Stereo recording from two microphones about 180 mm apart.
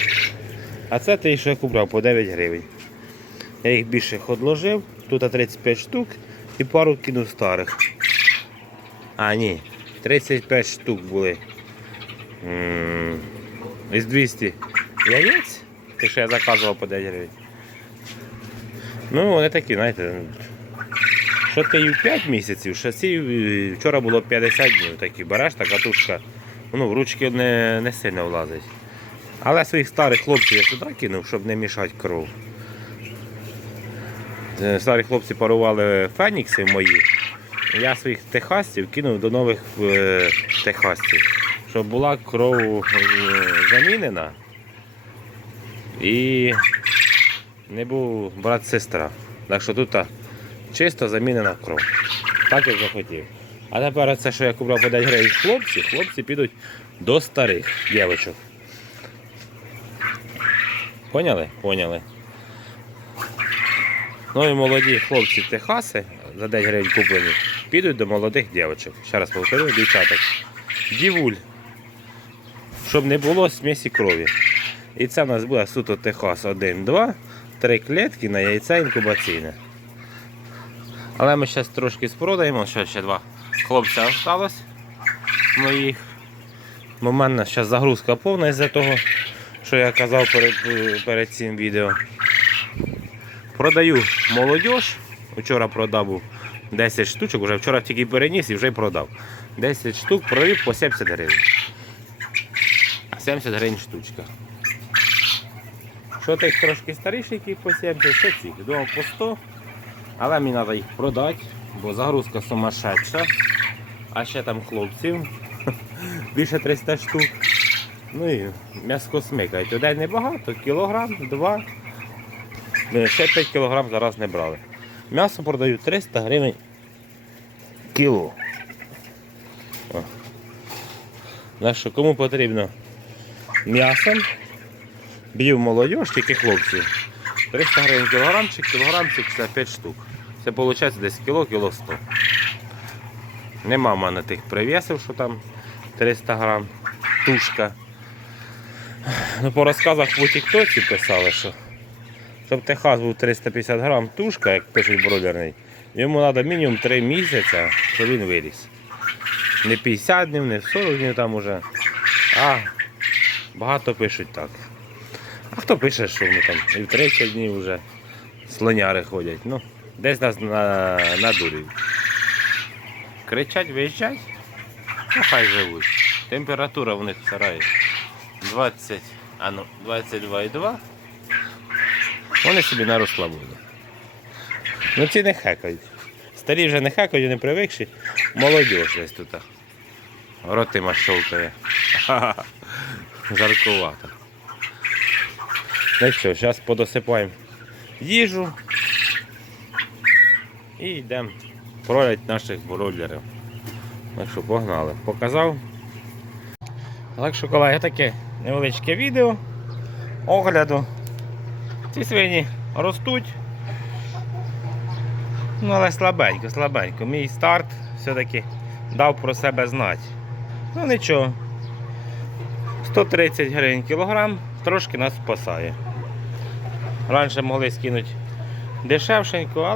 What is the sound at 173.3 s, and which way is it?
Speech, 10° right (ahead or behind).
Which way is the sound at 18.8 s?
20° right (ahead or behind).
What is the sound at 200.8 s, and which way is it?
Speech, 10° left (ahead or behind).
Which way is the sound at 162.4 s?
10° right (ahead or behind).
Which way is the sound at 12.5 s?
20° right (ahead or behind).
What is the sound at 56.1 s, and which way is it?
Speech, 25° right (ahead or behind).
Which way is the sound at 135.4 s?
35° right (ahead or behind).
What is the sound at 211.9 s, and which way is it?
Speech, 10° right (ahead or behind).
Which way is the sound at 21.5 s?
35° right (ahead or behind).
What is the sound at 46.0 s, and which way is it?
Speech, 30° right (ahead or behind).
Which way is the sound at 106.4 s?
10° left (ahead or behind).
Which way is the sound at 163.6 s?
25° right (ahead or behind).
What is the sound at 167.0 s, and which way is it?
Speech, 25° right (ahead or behind).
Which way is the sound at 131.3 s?
30° right (ahead or behind).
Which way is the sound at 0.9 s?
30° right (ahead or behind).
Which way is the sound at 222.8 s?
15° right (ahead or behind).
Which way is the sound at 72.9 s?
25° right (ahead or behind).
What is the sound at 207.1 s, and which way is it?
Speech, 5° left (ahead or behind).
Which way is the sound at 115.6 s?
15° left (ahead or behind).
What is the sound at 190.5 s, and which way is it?
Speech, 20° right (ahead or behind).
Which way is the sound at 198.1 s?
Centre (ahead or behind).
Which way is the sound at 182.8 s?
20° right (ahead or behind).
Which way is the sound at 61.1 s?
30° right (ahead or behind).